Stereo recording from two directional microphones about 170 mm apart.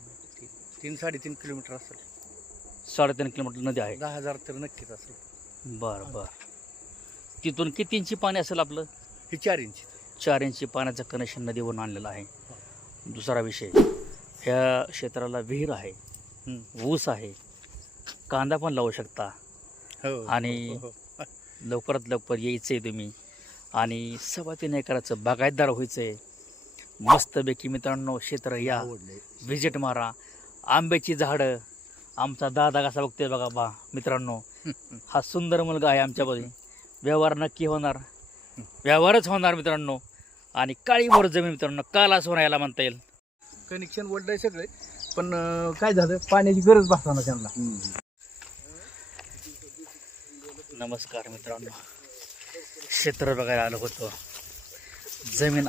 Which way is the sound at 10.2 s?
Centre (ahead or behind).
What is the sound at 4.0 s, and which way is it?
Speech, 20° right (ahead or behind).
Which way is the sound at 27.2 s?
10° left (ahead or behind).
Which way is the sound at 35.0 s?
10° left (ahead or behind).